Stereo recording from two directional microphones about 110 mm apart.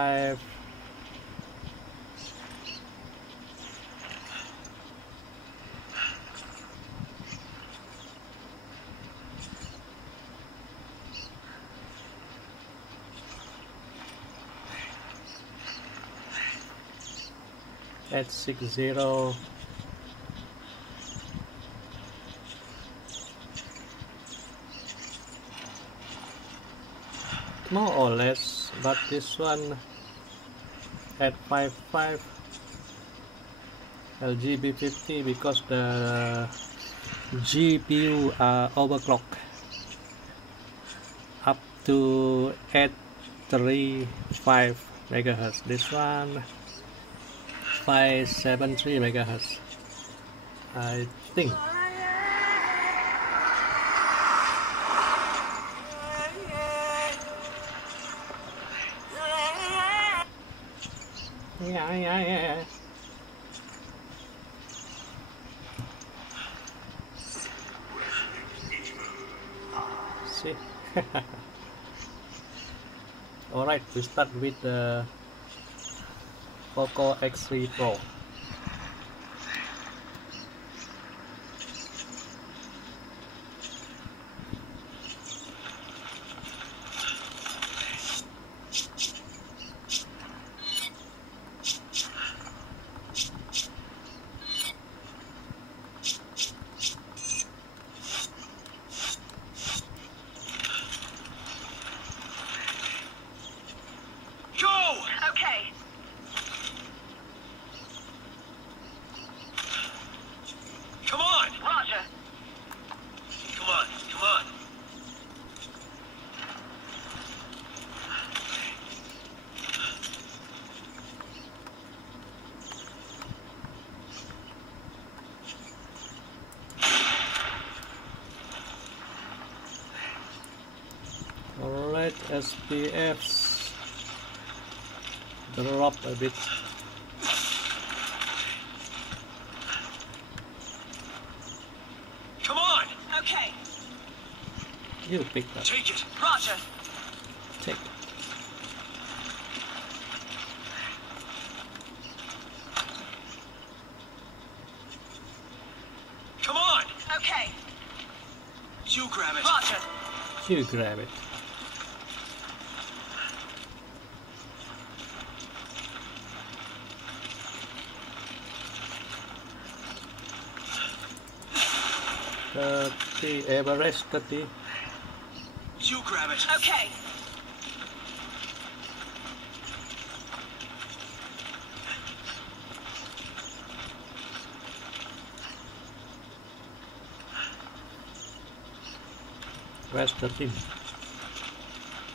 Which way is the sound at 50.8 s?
35° right (ahead or behind).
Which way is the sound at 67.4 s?
35° right (ahead or behind).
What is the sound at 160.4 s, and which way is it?
Speech, 70° right (ahead or behind).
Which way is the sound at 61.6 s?
35° right (ahead or behind).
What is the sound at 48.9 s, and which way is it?
Speech, 80° right.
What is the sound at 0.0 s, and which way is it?
Speech, 35° right (ahead or behind).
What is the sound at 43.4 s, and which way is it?
Speech, 90° right.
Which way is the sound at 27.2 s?
40° right (ahead or behind).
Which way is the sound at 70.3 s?
35° right (ahead or behind).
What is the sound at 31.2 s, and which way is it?
Speech, 40° right (ahead or behind).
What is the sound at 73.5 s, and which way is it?
Speech, 35° right (ahead or behind).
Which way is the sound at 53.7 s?
45° right (ahead or behind).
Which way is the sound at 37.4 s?
55° right (ahead or behind).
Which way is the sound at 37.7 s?
70° right (ahead or behind).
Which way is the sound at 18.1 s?
35° right (ahead or behind).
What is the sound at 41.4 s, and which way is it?
Speech, 90° right.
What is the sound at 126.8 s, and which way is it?
Mechanisms, 5° left (ahead or behind).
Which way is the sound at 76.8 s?
30° right (ahead or behind).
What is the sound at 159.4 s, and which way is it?
Music, 5° left (ahead or behind).